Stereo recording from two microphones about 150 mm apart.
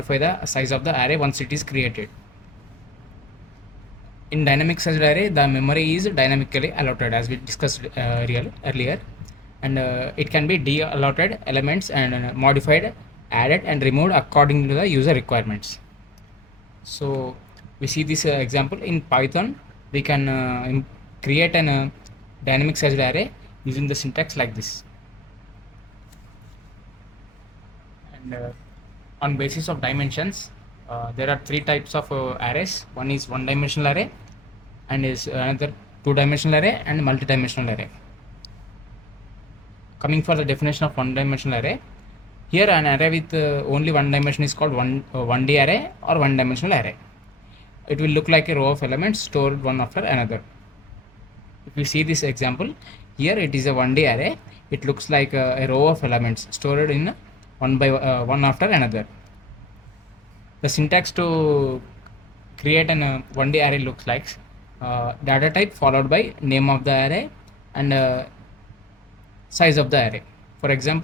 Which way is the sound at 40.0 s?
55° left (ahead or behind).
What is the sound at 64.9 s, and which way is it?
Speech, 65° left (ahead or behind).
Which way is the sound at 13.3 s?
60° left (ahead or behind).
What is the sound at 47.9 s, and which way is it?
Speech, 65° left (ahead or behind).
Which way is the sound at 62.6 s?
50° left (ahead or behind).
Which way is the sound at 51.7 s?
45° left (ahead or behind).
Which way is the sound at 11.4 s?
65° left (ahead or behind).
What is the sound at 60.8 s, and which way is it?
Speech, 50° left (ahead or behind).